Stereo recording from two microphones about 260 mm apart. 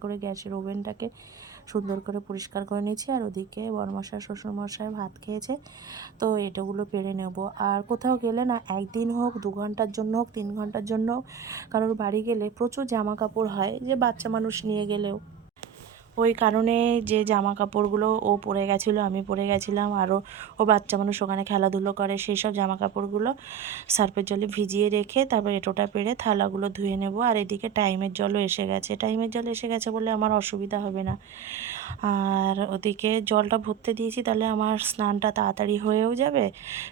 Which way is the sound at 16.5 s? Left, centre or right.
Right.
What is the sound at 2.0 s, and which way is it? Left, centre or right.
Speech, centre.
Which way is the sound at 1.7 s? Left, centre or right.
Right.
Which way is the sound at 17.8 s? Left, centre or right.
Right.